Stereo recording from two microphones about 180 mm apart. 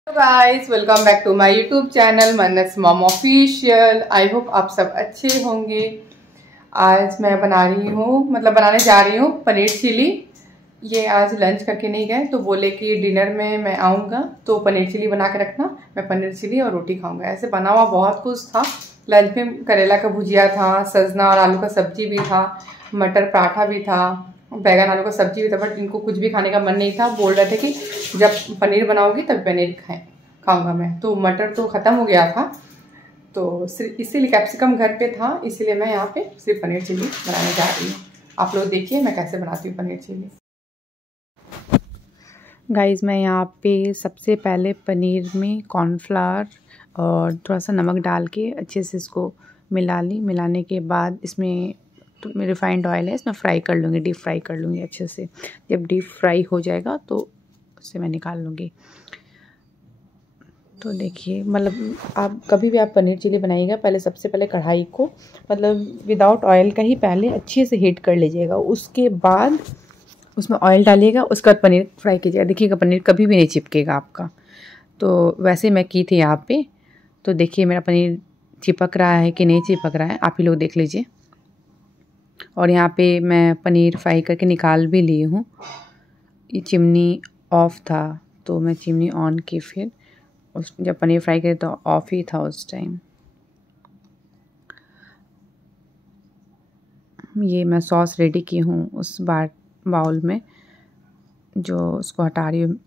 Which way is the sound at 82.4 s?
Centre (ahead or behind).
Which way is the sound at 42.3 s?
15° left (ahead or behind).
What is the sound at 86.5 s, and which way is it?
Speech, 5° left (ahead or behind).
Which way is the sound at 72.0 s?
20° left (ahead or behind).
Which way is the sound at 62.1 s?
20° left (ahead or behind).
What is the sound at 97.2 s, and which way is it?
Speech, 15° right (ahead or behind).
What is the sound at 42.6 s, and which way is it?
A woman's voice, 10° left (ahead or behind).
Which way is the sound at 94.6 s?
10° right (ahead or behind).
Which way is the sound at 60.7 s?
Centre (ahead or behind).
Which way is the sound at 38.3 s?
15° right (ahead or behind).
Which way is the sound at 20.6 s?
15° right (ahead or behind).